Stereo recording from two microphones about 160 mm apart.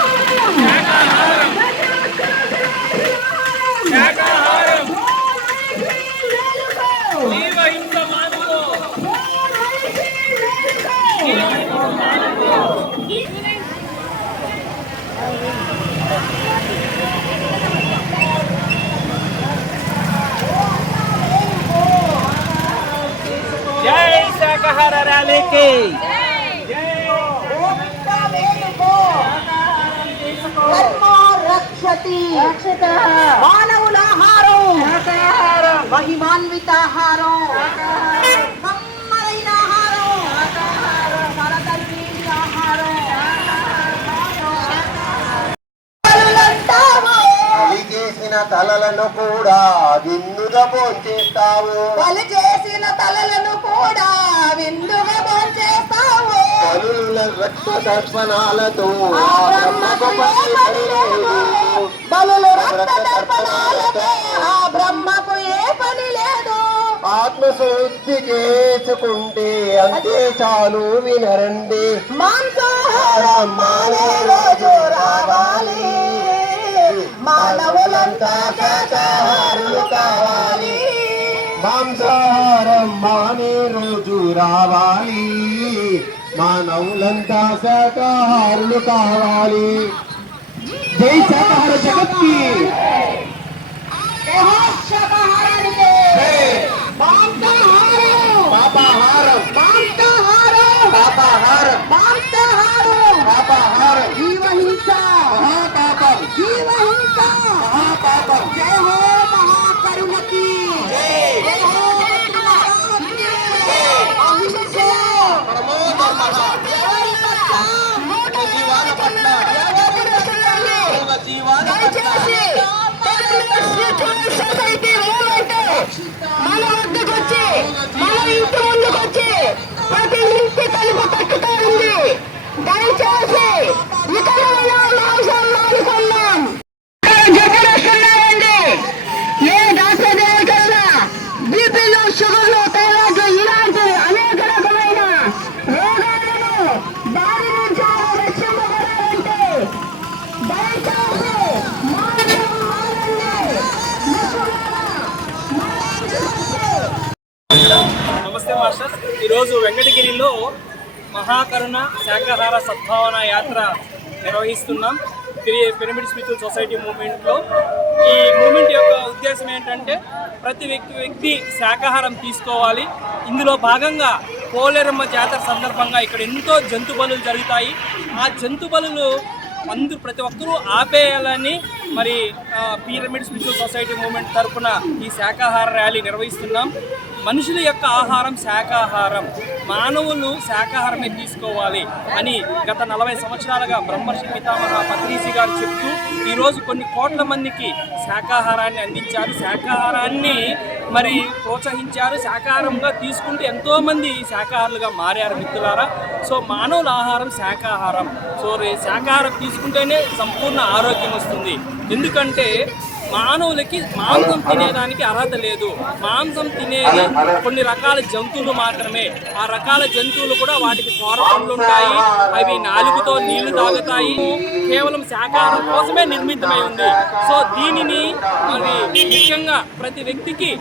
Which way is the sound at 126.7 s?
50° left (ahead or behind).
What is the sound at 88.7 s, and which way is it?
Speech, 30° right (ahead or behind).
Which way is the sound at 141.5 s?
90° left.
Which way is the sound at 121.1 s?
40° right (ahead or behind).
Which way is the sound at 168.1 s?
35° left (ahead or behind).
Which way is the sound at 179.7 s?
Centre (ahead or behind).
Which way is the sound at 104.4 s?
60° right (ahead or behind).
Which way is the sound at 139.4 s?
70° left (ahead or behind).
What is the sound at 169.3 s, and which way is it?
Speech, 10° right (ahead or behind).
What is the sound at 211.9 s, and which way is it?
Speech, centre (ahead or behind).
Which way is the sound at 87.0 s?
45° right (ahead or behind).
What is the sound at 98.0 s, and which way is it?
Vehicle, 75° right (ahead or behind).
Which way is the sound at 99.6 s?
65° right (ahead or behind).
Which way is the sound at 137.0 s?
55° left (ahead or behind).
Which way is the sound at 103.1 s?
60° right (ahead or behind).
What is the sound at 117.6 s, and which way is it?
Baby cry, 40° right (ahead or behind).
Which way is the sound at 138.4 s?
70° left (ahead or behind).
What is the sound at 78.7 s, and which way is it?
Music, 25° right (ahead or behind).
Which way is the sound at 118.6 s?
40° right (ahead or behind).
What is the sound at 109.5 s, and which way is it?
Music, 55° right (ahead or behind).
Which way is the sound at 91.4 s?
40° right (ahead or behind).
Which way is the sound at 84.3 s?
40° right (ahead or behind).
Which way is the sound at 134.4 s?
25° left (ahead or behind).